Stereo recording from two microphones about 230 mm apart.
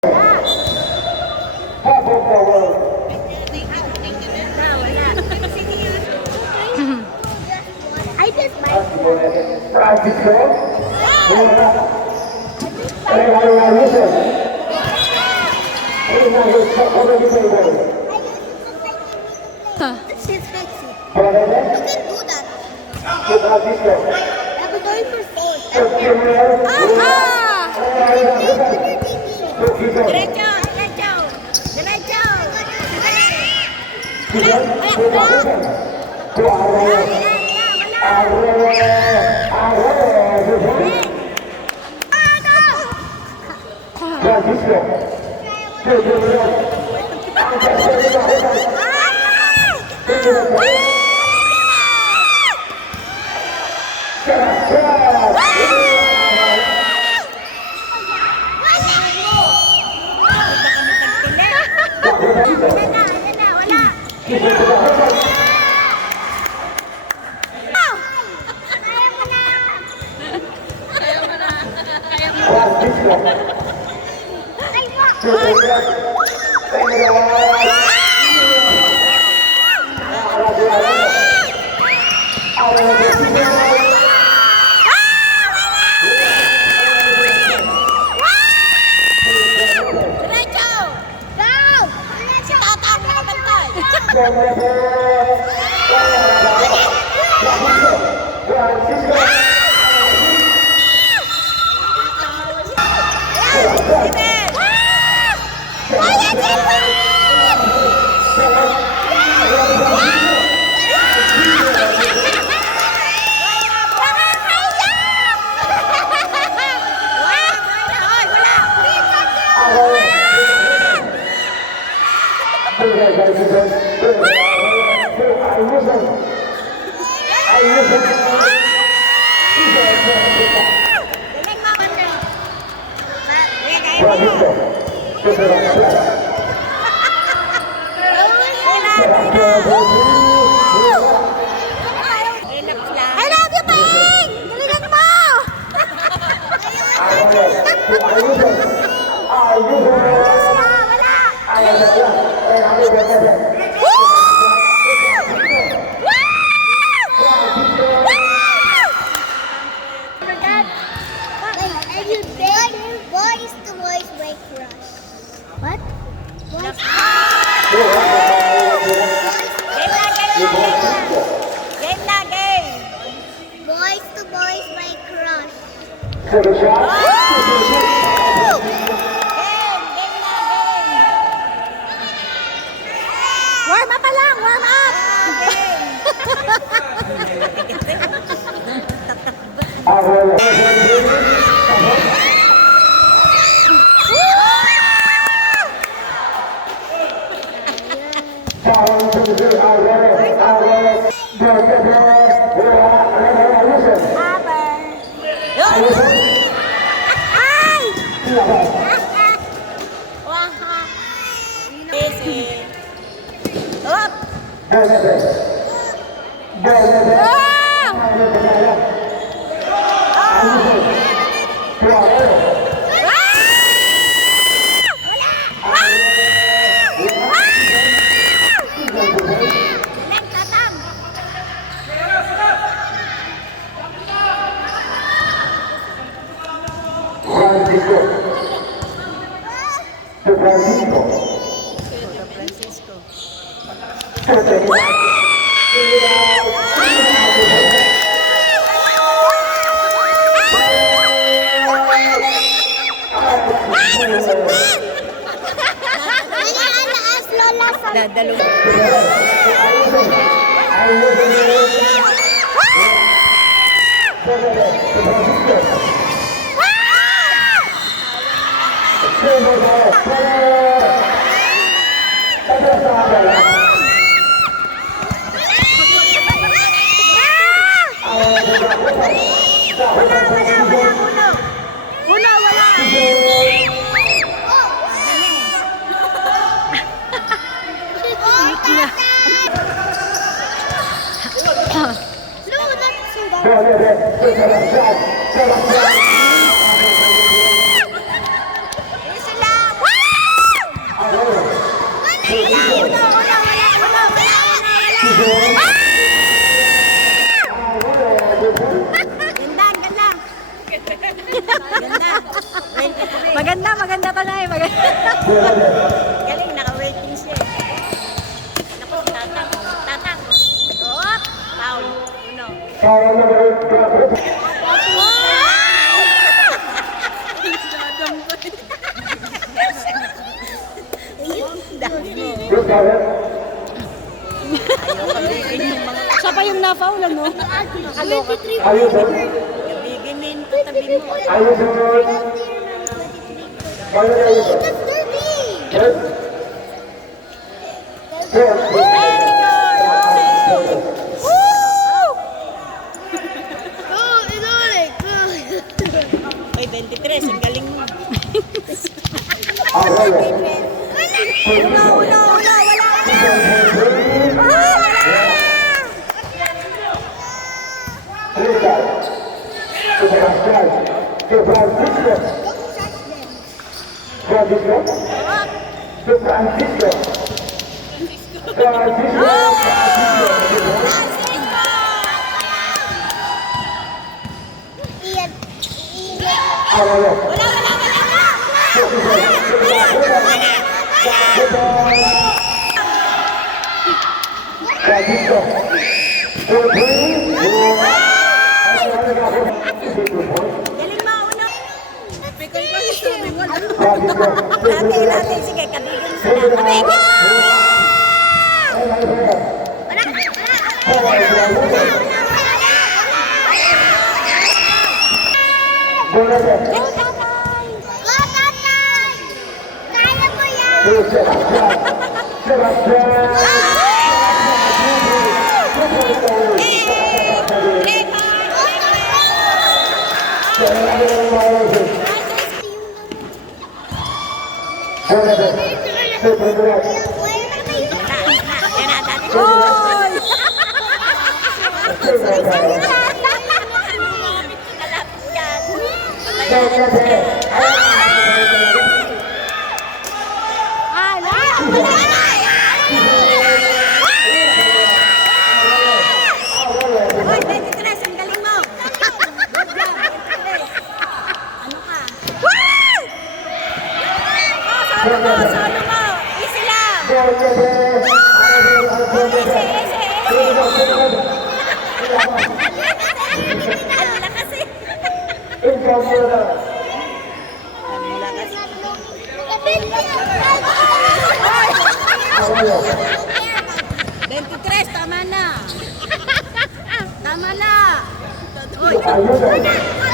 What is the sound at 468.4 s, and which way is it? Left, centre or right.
Crowd, left.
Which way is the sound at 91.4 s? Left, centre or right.
Left.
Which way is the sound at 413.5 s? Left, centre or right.
Left.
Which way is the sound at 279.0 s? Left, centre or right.
Left.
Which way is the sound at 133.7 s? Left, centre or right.
Right.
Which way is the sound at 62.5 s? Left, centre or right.
Right.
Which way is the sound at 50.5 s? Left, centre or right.
Centre.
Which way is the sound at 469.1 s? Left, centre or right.
Centre.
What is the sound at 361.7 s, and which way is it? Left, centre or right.
Music, right.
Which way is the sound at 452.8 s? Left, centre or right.
Left.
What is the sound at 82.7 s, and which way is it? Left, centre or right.
Basketball bounce, right.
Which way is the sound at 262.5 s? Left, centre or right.
Centre.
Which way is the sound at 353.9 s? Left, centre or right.
Left.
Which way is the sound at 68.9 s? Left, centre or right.
Left.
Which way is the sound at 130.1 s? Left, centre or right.
Centre.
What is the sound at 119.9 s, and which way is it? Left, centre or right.
Crowd, centre.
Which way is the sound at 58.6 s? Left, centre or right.
Left.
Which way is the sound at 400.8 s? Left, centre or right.
Right.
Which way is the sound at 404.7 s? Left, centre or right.
Centre.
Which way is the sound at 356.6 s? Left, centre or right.
Right.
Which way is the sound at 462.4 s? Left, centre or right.
Centre.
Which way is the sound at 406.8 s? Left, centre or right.
Centre.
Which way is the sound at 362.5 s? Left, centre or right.
Right.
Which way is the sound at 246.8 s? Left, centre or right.
Centre.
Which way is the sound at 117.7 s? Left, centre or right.
Right.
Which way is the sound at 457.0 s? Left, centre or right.
Right.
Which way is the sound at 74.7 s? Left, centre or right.
Left.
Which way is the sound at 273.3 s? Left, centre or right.
Right.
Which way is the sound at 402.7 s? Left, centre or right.
Left.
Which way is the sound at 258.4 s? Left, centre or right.
Left.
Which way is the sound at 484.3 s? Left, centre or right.
Right.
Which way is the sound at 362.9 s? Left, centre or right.
Left.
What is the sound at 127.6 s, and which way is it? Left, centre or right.
Speech, right.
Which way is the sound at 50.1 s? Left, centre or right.
Centre.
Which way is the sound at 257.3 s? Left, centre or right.
Left.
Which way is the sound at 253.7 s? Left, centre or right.
Centre.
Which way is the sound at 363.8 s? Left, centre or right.
Centre.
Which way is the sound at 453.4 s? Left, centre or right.
Left.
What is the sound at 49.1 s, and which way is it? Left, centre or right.
Crowd, centre.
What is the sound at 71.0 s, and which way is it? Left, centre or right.
Chatter, left.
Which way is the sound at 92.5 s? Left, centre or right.
Right.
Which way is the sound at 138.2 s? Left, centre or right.
Left.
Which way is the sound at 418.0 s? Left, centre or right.
Left.